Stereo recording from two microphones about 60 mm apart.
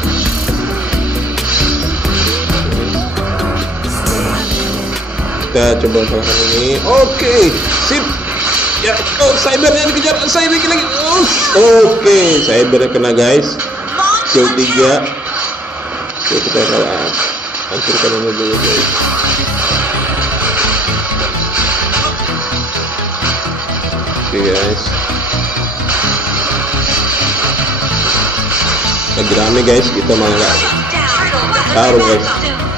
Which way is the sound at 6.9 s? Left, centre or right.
Centre.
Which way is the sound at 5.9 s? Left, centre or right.
Right.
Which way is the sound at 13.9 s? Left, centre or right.
Right.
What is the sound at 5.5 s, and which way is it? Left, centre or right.
Speech, centre.